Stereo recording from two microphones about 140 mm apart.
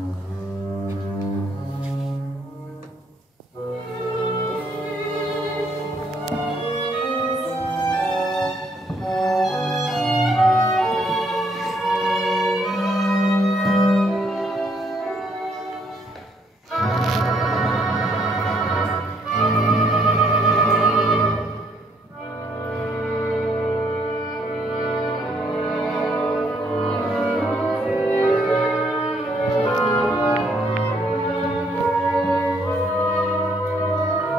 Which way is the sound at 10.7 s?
Centre (ahead or behind).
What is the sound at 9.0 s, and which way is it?
Violin, centre (ahead or behind).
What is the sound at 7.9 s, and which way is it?
Music, 5° left (ahead or behind).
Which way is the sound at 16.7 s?
Centre (ahead or behind).